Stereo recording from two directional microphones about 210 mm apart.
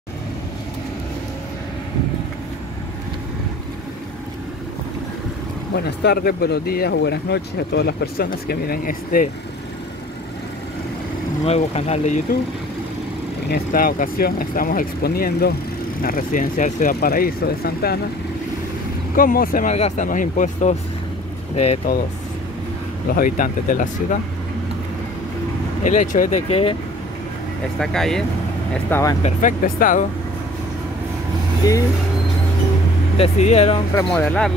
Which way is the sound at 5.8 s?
50° left (ahead or behind).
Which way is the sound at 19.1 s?
45° left (ahead or behind).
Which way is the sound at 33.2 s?
30° left (ahead or behind).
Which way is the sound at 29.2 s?
40° left (ahead or behind).